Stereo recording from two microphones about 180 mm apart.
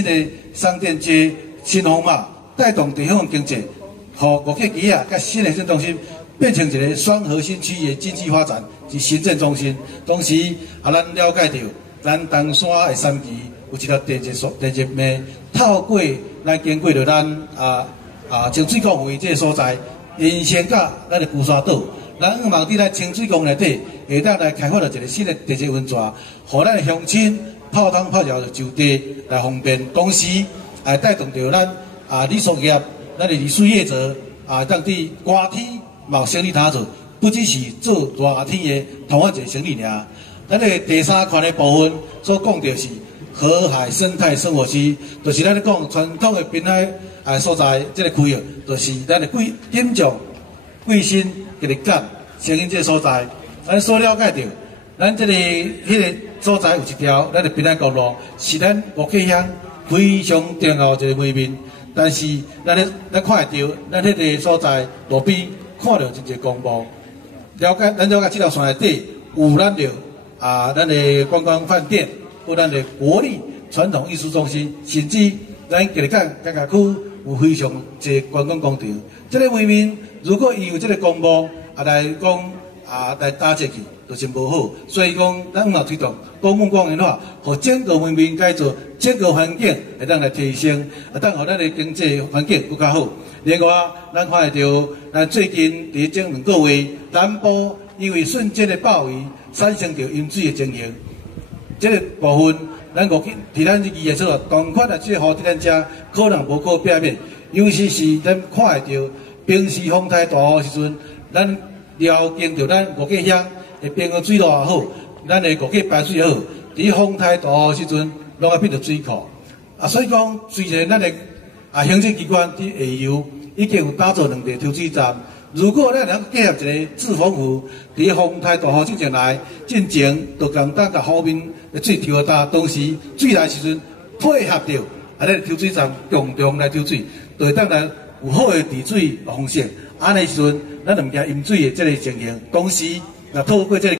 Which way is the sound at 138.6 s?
90° right.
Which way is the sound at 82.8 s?
70° right (ahead or behind).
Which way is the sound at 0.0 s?
60° right (ahead or behind).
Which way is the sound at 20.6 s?
55° right (ahead or behind).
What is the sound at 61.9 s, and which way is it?
A man's voice, 65° right (ahead or behind).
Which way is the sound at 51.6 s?
55° right (ahead or behind).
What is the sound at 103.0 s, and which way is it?
A man's voice, 70° right (ahead or behind).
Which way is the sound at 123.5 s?
70° right (ahead or behind).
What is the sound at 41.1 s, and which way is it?
A man's voice, 55° right (ahead or behind).